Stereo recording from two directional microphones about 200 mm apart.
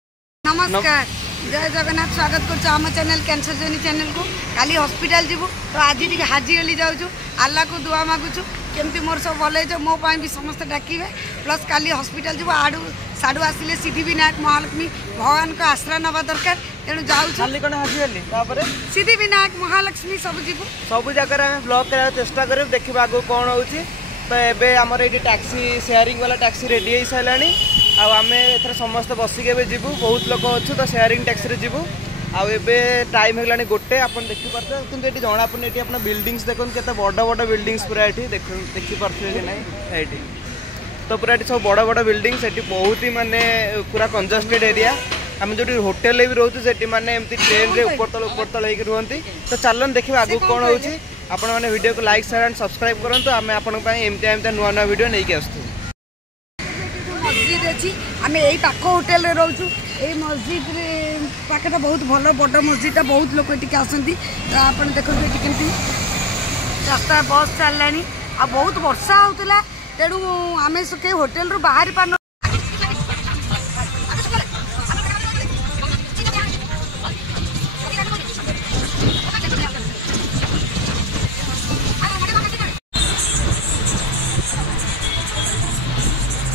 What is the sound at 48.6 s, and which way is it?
Speech, 10° left (ahead or behind).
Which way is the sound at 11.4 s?
5° right (ahead or behind).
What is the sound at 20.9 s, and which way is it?
Speech, 10° left (ahead or behind).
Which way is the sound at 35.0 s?
25° left (ahead or behind).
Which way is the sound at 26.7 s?
10° left (ahead or behind).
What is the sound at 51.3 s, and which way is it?
Speech, 10° left (ahead or behind).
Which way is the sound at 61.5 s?
40° left (ahead or behind).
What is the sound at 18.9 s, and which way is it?
Speech, 5° right (ahead or behind).